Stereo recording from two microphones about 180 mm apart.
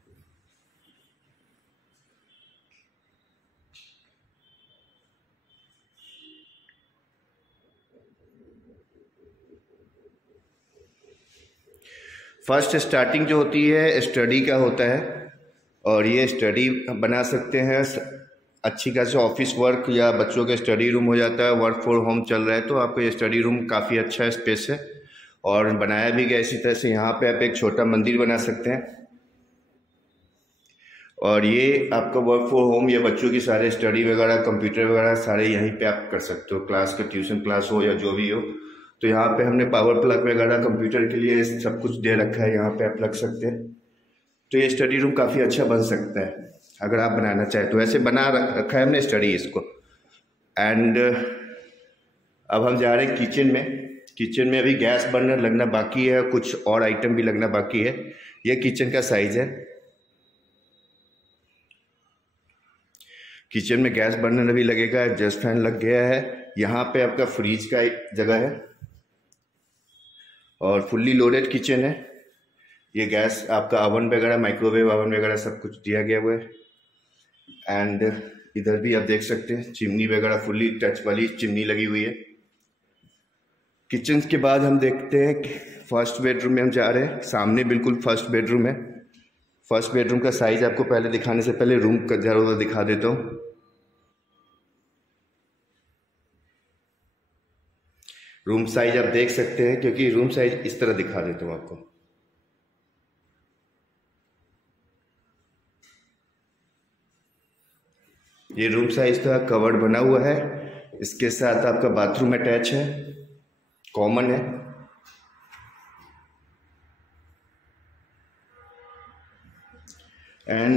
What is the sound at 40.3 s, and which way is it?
A man's voice, centre (ahead or behind).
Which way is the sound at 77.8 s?
20° left (ahead or behind).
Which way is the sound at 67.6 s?
20° right (ahead or behind).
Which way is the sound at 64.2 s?
10° left (ahead or behind).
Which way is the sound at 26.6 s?
20° left (ahead or behind).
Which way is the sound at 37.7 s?
Centre (ahead or behind).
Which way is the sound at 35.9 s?
20° right (ahead or behind).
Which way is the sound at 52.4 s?
10° right (ahead or behind).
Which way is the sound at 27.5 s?
Centre (ahead or behind).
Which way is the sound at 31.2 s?
Centre (ahead or behind).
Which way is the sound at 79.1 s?
Centre (ahead or behind).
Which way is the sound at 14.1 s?
5° left (ahead or behind).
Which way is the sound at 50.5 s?
Centre (ahead or behind).